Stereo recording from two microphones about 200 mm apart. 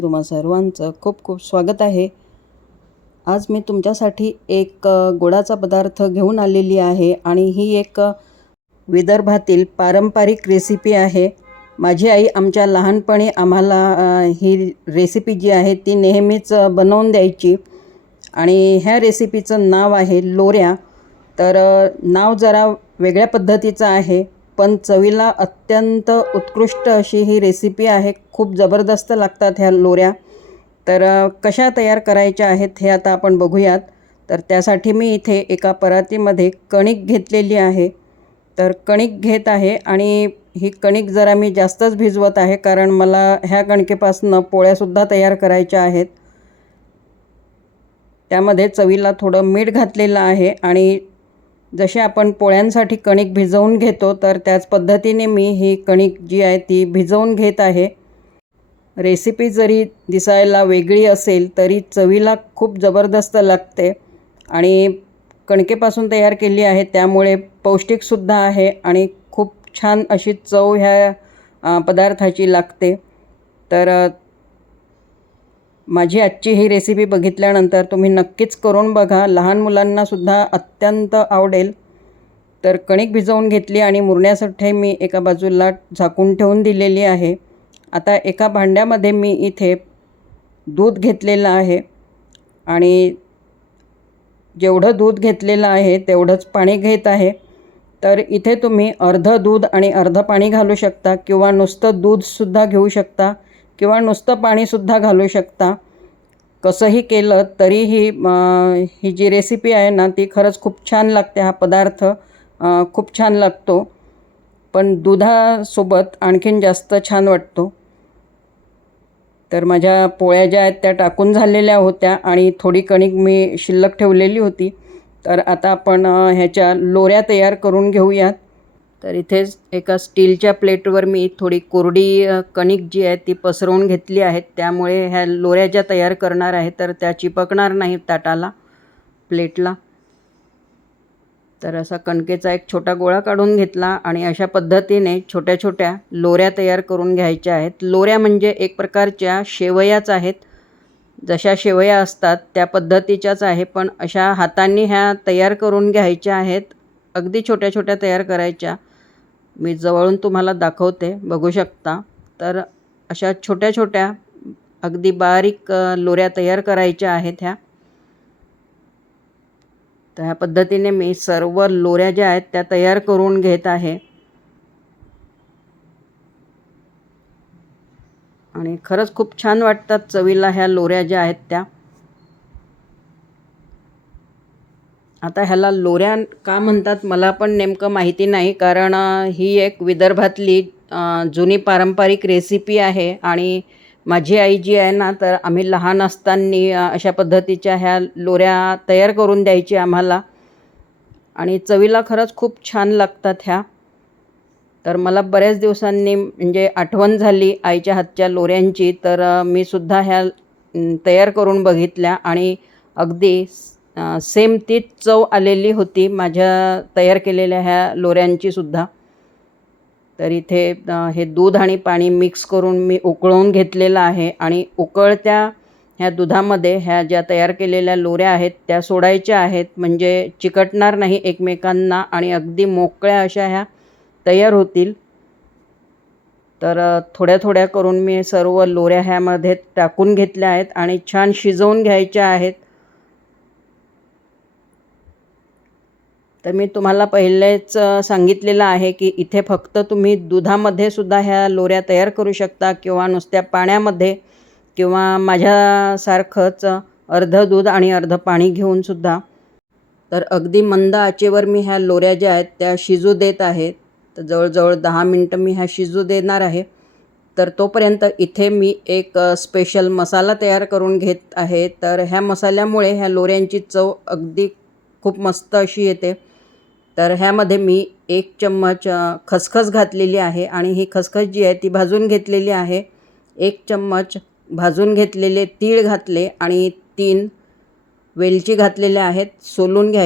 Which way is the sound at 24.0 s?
20° left (ahead or behind).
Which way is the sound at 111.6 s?
25° left (ahead or behind).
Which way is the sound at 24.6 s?
35° left (ahead or behind).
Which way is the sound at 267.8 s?
15° left (ahead or behind).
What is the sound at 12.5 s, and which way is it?
Speech, 35° left (ahead or behind).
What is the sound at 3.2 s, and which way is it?
Speech, 35° left (ahead or behind).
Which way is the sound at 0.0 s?
40° left (ahead or behind).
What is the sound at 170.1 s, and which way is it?
Speech, 10° left (ahead or behind).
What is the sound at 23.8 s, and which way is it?
Speech, 35° left (ahead or behind).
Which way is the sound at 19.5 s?
40° left (ahead or behind).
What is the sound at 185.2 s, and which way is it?
Speech, 10° left (ahead or behind).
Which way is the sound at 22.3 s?
35° left (ahead or behind).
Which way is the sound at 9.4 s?
20° left (ahead or behind).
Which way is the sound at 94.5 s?
25° left (ahead or behind).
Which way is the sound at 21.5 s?
40° left (ahead or behind).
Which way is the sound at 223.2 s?
5° left (ahead or behind).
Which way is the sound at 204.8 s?
5° left (ahead or behind).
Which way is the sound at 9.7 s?
35° left (ahead or behind).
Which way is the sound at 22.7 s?
20° left (ahead or behind).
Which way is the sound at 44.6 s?
35° left (ahead or behind).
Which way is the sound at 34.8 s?
20° left (ahead or behind).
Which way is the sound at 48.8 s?
25° left (ahead or behind).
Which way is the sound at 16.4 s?
35° left (ahead or behind).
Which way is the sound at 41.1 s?
30° left (ahead or behind).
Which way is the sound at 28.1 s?
35° left (ahead or behind).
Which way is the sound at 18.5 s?
20° left (ahead or behind).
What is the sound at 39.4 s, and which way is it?
A woman's voice, 30° left (ahead or behind).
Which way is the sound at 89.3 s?
25° left (ahead or behind).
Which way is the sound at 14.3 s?
15° left (ahead or behind).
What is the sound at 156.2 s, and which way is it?
Speech, 5° left (ahead or behind).